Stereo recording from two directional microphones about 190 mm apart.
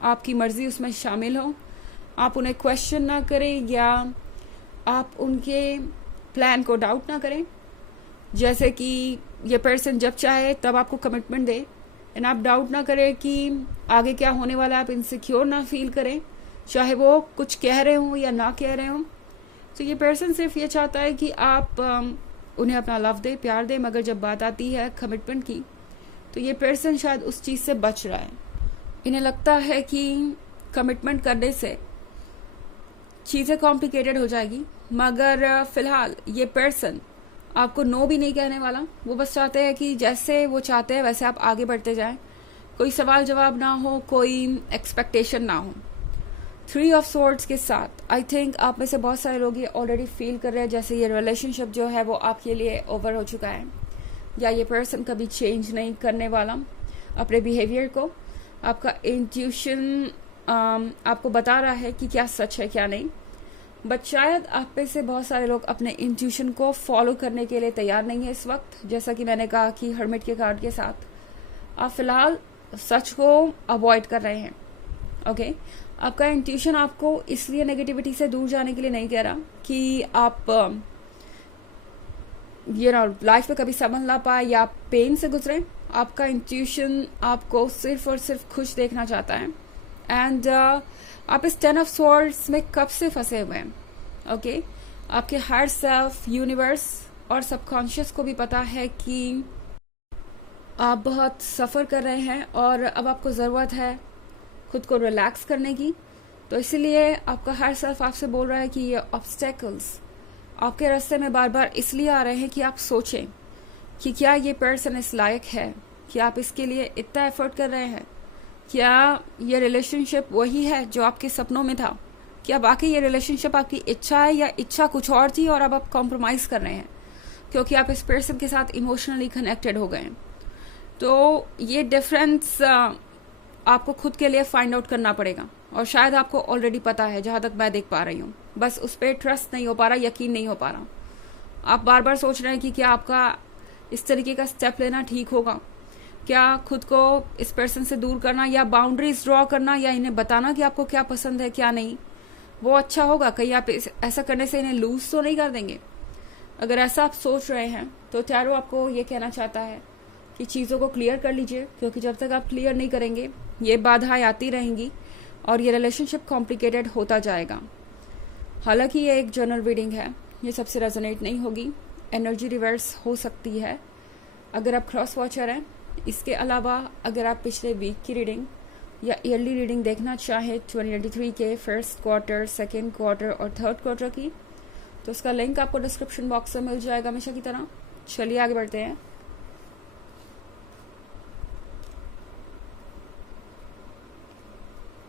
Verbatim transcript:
आपकी मर्जी उसमें शामिल हो, आप उन्हें क्वेश्चन ना करें या आप उनके प्लान को डाउट ना करें। जैसे कि ये पर्सन जब चाहे तब आपको कमिटमेंट दे, एंड आप डाउट ना करें कि आगे क्या होने वाला है, आप इनसिक्योर ना फील करें, चाहे वो कुछ कह रहे हों या ना कह रहे हों। तो ये पर्सन सिर्फ ये चाहता है कि आप उन्हें अपना लव दे, प्यार दे, मगर जब बात आती है कमिटमेंट की तो ये पर्सन शायद उस चीज़ से बच रहा है। इन्हें लगता है कि कमिटमेंट करने से चीज़ें कॉम्प्लिकेटेड हो जाएगी, मगर फिलहाल ये पर्सन आपको नो भी नहीं कहने वाला। वो बस चाहते हैं कि जैसे वो चाहते हैं वैसे आप आगे बढ़ते जाएं, कोई सवाल जवाब ना हो, कोई एक्सपेक्टेशन ना हो। थ्री ऑफ स्वॉर्ड्स के साथ आई थिंक आप में से बहुत सारे लोग ये ऑलरेडी फील कर रहे हैं जैसे ये रिलेशनशिप जो है वो आपके लिए ओवर हो चुका है, या ये पर्सन कभी चेंज नहीं करने वाला अपने बिहेवियर को। आपका इंट्यूशन आपको बता रहा है कि क्या सच है क्या नहीं, बट शायद आप में से बहुत सारे लोग अपने इंट्यूशन को फॉलो करने के लिए तैयार नहीं है इस वक्त। जैसा कि मैंने कहा कि हर्मिट के कार्ड के साथ आप फिलहाल सच को अवॉइड कर रहे हैं। Okay okay? आपका इंट्यूशन आपको इसलिए नेगेटिविटी से दूर जाने के लिए नहीं कह रहा कि आप ये ना लाइफ में कभी समझ ना पाए या आप पेन से गुजरे। आपका इंट्यूशन आपको सिर्फ और सिर्फ खुश देखना चाहता है। एंड uh, आप इस टेन ऑफ स्वॉर्ड्स में कब से फंसे हुए हैं। Okay okay? आपके हायर सेल्फ, यूनिवर्स और सबकॉन्शियस को भी पता है कि आप बहुत सफ़र कर रहे हैं और अब आपको ज़रूरत है खुद को रिलैक्स करने की। तो इसलिए आपका हायर सेल्फ आपसे बोल रहा है कि ये ऑब्स्टेकल्स आपके रास्ते में बार बार इसलिए आ रहे हैं कि आप सोचें कि क्या ये पर्सन इस लायक है, कि आप इसके लिए इतना एफर्ट कर रहे हैं, क्या ये रिलेशनशिप वही है जो आपके सपनों में था, क्या बाकी ये रिलेशनशिप आपकी इच्छा है या इच्छा कुछ और थी और अब आप कॉम्प्रोमाइज़ कर रहे हैं क्योंकि आप इस पर्सन के साथ इमोशनली कनेक्टेड हो गए। तो ये डिफरेंस आपको खुद के लिए फाइंड आउट करना पड़ेगा और शायद आपको ऑलरेडी पता है जहां तक मैं देख पा रही हूँ, बस उस पर ट्रस्ट नहीं हो पा रहा, यकीन नहीं हो पा रहा। आप बार बार सोच रहे हैं कि क्या आपका इस तरीके का स्टेप लेना ठीक होगा, क्या खुद को इस पर्सन से दूर करना या बाउंड्रीज ड्रॉ करना या इन्हें बताना कि आपको क्या पसंद है क्या नहीं, वो अच्छा होगा। कहीं आप ऐसा करने से इन्हें लूज तो नहीं कर देंगे। अगर ऐसा आप सोच रहे हैं तो टैरो आपको ये कहना चाहता है कि चीज़ों को क्लियर कर लीजिए, क्योंकि जब तक आप क्लियर नहीं करेंगे ये बाधाएं आती रहेंगी और ये रिलेशनशिप कॉम्प्लिकेटेड होता जाएगा। हालांकि ये एक जनरल रीडिंग है, ये सबसे रेजोनेट नहीं होगी, एनर्जी रिवर्स हो सकती है अगर आप क्रॉस वॉचर हैं। इसके अलावा अगर आप पिछले वीक की रीडिंग या ईयरली रीडिंग देखना चाहें ट्वेंटी ट्वेंटी थ्री के फर्स्ट क्वार्टर, सेकेंड क्वार्टर और थर्ड क्वार्टर की, तो उसका लिंक आपको डिस्क्रिप्शन बॉक्स में मिल जाएगा हमेशा की तरह। चलिए आगे बढ़ते हैं।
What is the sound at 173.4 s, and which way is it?
A woman's voice, 45° left (ahead or behind).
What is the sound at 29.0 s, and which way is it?
A woman's voice, 45° left (ahead or behind).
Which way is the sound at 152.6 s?
50° left (ahead or behind).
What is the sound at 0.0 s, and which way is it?
A woman's voice, 45° left (ahead or behind).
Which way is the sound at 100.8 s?
55° left (ahead or behind).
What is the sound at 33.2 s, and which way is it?
A woman's voice, 50° left (ahead or behind).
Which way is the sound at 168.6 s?
50° left (ahead or behind).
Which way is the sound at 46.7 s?
45° left (ahead or behind).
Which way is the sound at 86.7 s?
40° left (ahead or behind).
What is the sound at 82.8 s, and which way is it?
Speech, 50° left (ahead or behind).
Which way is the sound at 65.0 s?
45° left (ahead or behind).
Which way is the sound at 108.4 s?
50° left (ahead or behind).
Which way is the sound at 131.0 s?
55° left (ahead or behind).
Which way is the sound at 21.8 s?
45° left (ahead or behind).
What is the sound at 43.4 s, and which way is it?
Speech, 50° left (ahead or behind).